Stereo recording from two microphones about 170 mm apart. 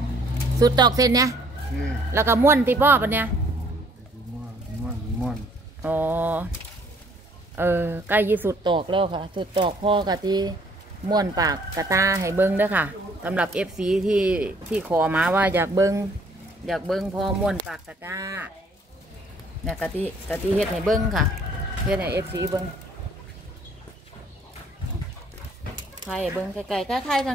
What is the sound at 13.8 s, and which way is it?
Speech, 5° right (ahead or behind).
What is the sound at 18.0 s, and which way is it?
Speech, 20° right (ahead or behind).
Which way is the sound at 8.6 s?
30° right (ahead or behind).